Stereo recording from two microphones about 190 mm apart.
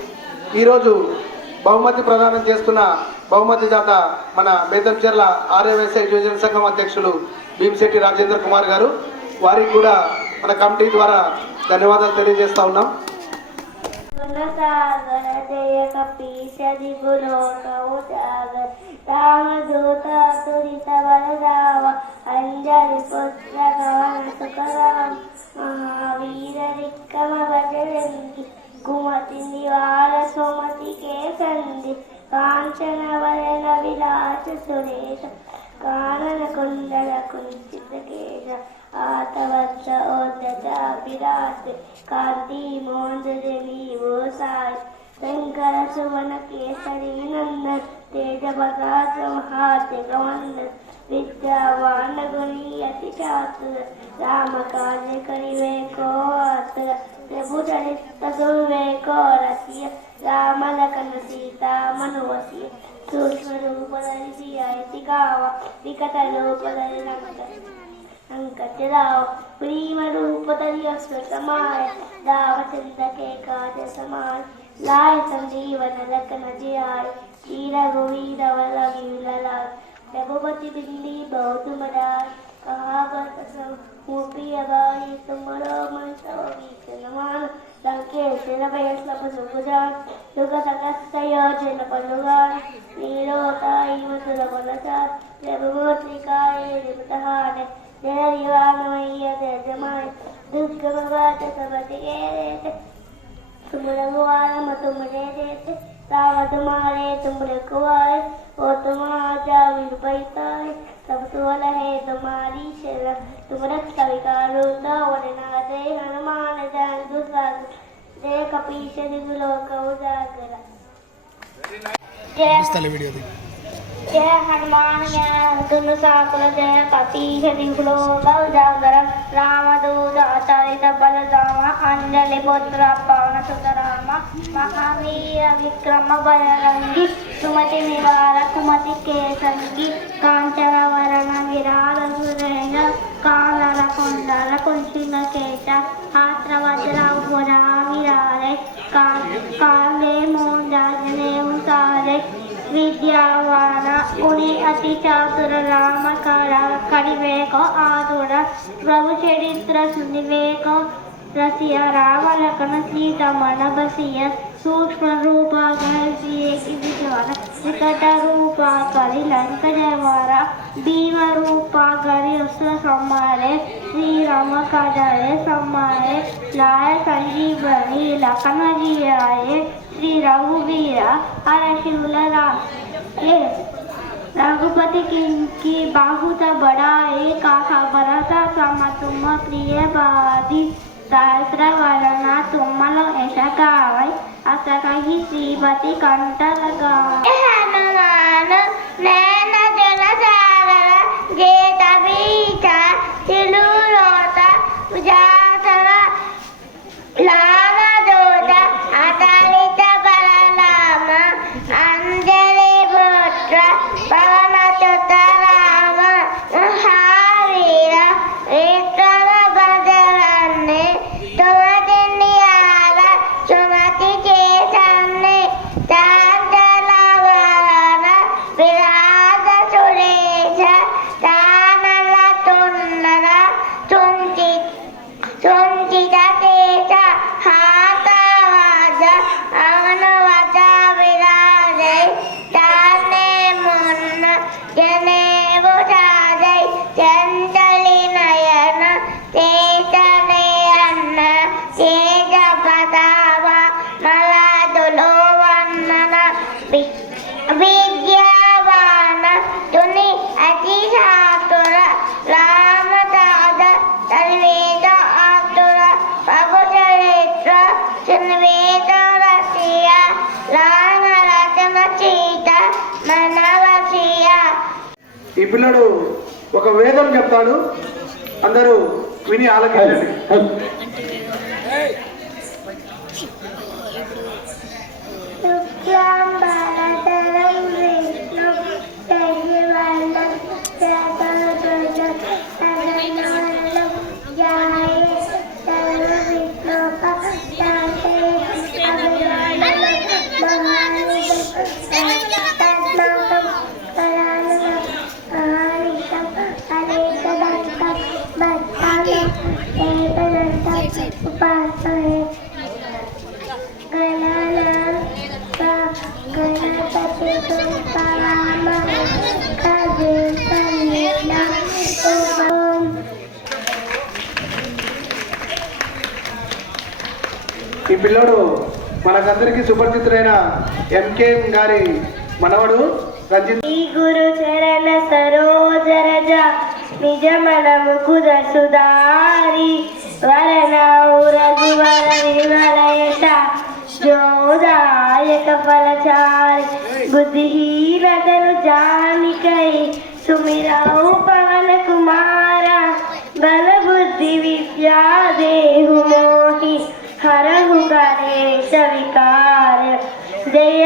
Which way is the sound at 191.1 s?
65° right (ahead or behind).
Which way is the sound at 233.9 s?
50° right (ahead or behind).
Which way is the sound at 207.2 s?
50° right (ahead or behind).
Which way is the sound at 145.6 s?
65° right (ahead or behind).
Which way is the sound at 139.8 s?
55° right (ahead or behind).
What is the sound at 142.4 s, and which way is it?
A woman's voice, 65° right (ahead or behind).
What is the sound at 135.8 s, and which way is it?
A woman's voice, 55° right (ahead or behind).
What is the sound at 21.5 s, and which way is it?
Speech, 35° right (ahead or behind).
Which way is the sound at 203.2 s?
50° right (ahead or behind).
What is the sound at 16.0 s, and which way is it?
A man's voice, 30° right (ahead or behind).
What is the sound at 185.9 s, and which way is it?
A woman's voice, 65° right (ahead or behind).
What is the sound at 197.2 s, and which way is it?
Child singing, 45° right (ahead or behind).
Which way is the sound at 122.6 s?
60° right (ahead or behind).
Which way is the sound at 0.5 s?
30° right (ahead or behind).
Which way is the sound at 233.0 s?
50° right (ahead or behind).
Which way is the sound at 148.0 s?
70° right (ahead or behind).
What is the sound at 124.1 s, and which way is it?
A woman's voice, 35° right (ahead or behind).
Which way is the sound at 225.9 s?
50° right (ahead or behind).